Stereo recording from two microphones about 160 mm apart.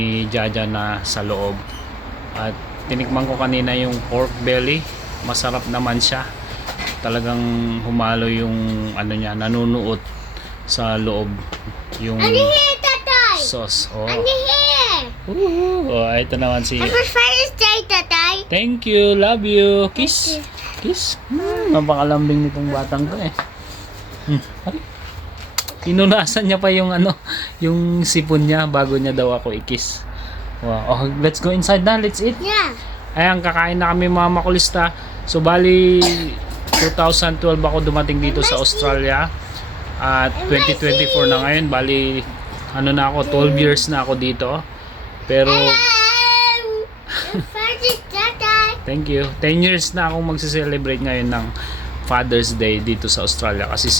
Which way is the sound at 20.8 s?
25° right (ahead or behind).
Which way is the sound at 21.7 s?
15° right (ahead or behind).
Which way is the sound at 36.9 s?
15° right (ahead or behind).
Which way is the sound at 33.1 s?
15° right (ahead or behind).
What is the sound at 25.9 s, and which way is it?
Speech, 15° right (ahead or behind).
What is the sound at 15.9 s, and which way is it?
Speech, 40° right (ahead or behind).